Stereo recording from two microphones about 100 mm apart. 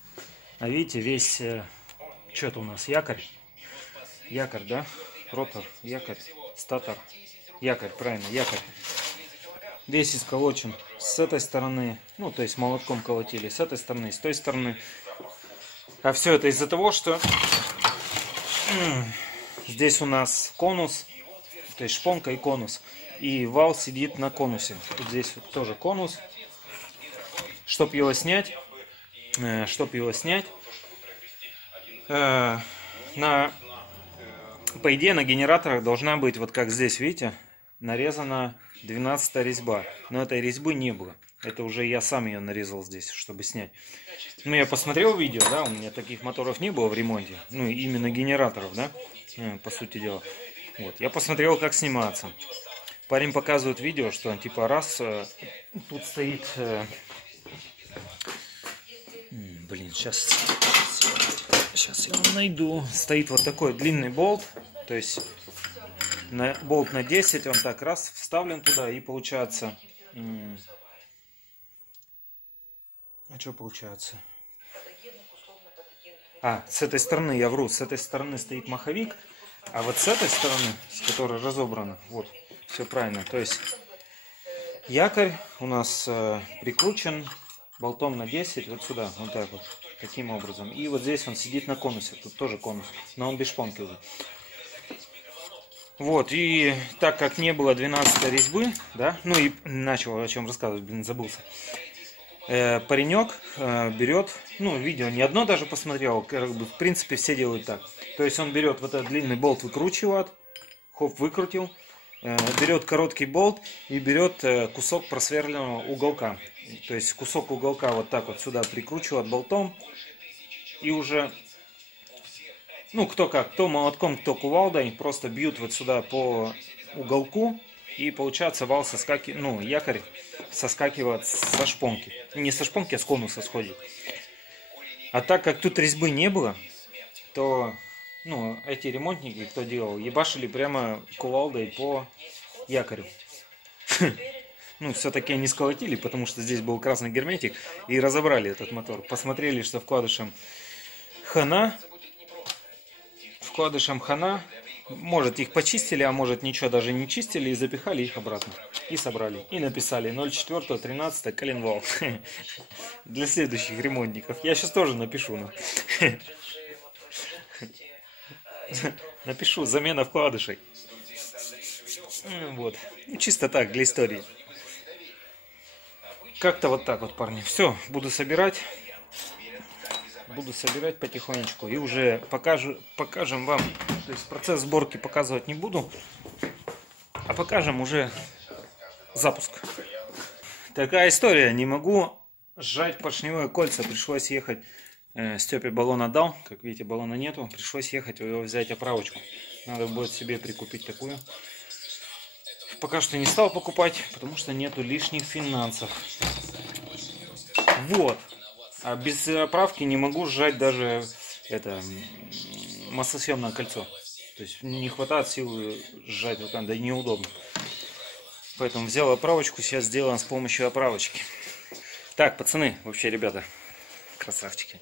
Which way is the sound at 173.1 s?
5° left (ahead or behind).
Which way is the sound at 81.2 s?
5° left (ahead or behind).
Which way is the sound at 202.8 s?
10° right (ahead or behind).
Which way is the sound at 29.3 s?
Centre (ahead or behind).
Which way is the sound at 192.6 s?
10° left (ahead or behind).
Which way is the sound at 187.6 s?
10° right (ahead or behind).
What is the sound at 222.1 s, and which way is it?
Speech, 10° right (ahead or behind).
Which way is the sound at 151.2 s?
20° left (ahead or behind).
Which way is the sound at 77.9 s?
10° left (ahead or behind).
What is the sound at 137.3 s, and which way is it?
Speech, 10° left (ahead or behind).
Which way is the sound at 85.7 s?
40° left (ahead or behind).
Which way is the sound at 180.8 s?
20° right (ahead or behind).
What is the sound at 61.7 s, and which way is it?
Speech, 70° right (ahead or behind).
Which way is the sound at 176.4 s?
5° right (ahead or behind).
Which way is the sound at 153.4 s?
5° right (ahead or behind).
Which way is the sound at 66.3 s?
25° left (ahead or behind).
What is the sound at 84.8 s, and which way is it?
Speech, 35° left (ahead or behind).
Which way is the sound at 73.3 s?
10° right (ahead or behind).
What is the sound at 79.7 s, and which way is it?
Cutlery, 5° left (ahead or behind).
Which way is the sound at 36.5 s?
5° left (ahead or behind).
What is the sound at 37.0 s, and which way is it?
Speech, 25° left (ahead or behind).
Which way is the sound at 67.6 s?
25° left (ahead or behind).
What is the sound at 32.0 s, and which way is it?
Speech, 5° right (ahead or behind).